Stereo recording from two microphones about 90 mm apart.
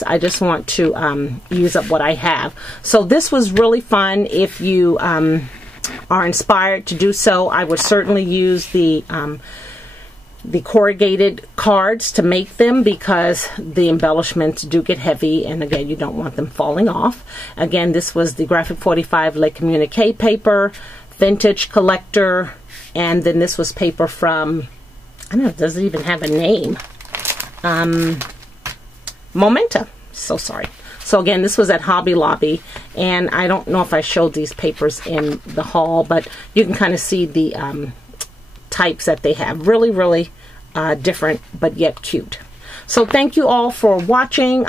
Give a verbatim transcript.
I just want to um, use up what I have. So this was really fun. If you um, are inspired to do so, I would certainly use the um, the corrugated cards to make them, because the embellishments do get heavy, and again, you don't want them falling off. Again, this was the Graphic forty-five Le Communique paper, Vintage Collector, and then this was paper from, I don't know, does it even have a name? Um, Momenta. So sorry. So again, this was at Hobby Lobby, and I don't know if I showed these papers in the haul, but you can kind of see the um, types that they have. Really, really uh, different, but yet cute. So thank you all for watching.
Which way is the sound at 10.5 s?
25° left (ahead or behind).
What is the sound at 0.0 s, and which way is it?
Speech, 15° left (ahead or behind).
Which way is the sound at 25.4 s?
15° left (ahead or behind).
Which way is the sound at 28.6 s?
35° right (ahead or behind).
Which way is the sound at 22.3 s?
25° left (ahead or behind).